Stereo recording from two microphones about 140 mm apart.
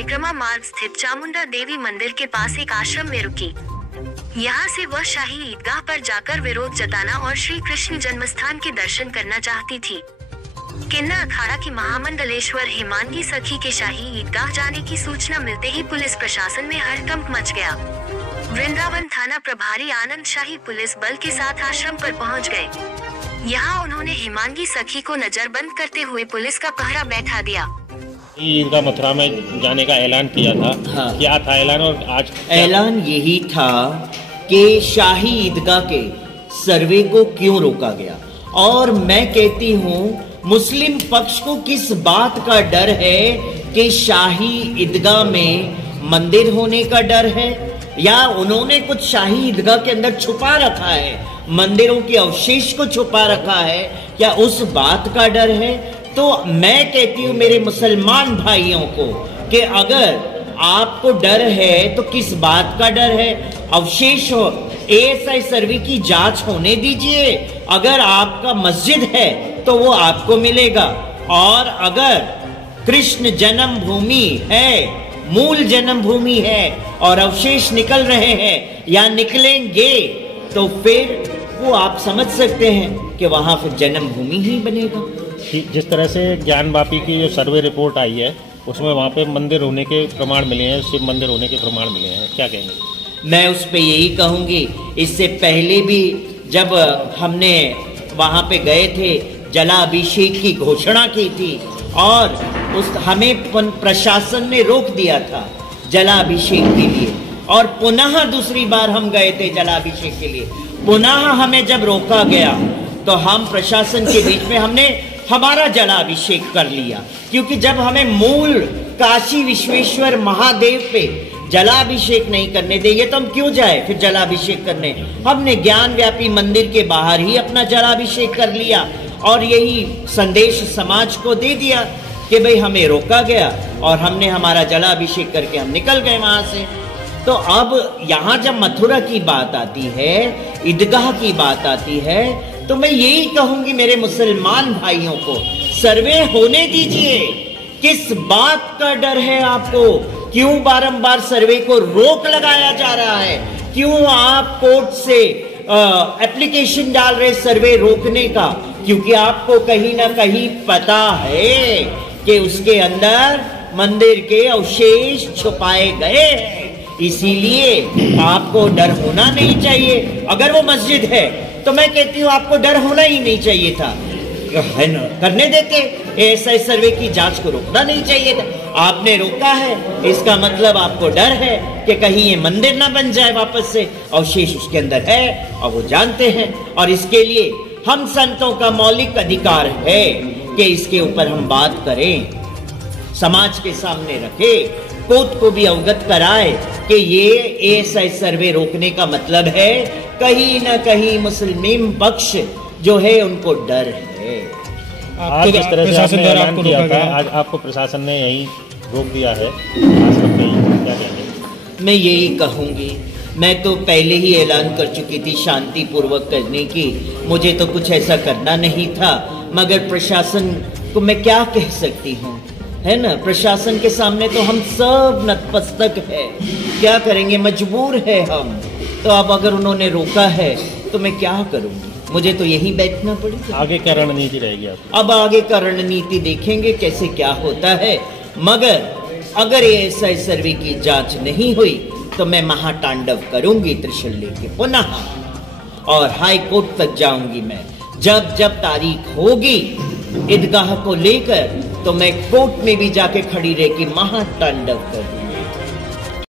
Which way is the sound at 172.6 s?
60° right (ahead or behind).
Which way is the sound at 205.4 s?
65° right (ahead or behind).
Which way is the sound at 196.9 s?
60° right (ahead or behind).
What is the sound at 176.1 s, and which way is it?
A woman's voice, 60° right (ahead or behind).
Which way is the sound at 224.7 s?
10° right (ahead or behind).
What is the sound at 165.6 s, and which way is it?
Speech, 5° right (ahead or behind).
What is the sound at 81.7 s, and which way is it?
A man's voice, 5° right (ahead or behind).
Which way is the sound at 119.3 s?
50° right (ahead or behind).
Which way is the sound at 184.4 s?
55° right (ahead or behind).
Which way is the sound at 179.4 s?
20° right (ahead or behind).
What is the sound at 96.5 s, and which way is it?
A man's voice, 10° right (ahead or behind).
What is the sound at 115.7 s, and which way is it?
A man's voice, 10° right (ahead or behind).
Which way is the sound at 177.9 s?
50° right (ahead or behind).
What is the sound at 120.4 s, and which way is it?
A man's voice, 55° right (ahead or behind).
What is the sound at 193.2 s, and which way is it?
A man's voice, 5° right (ahead or behind).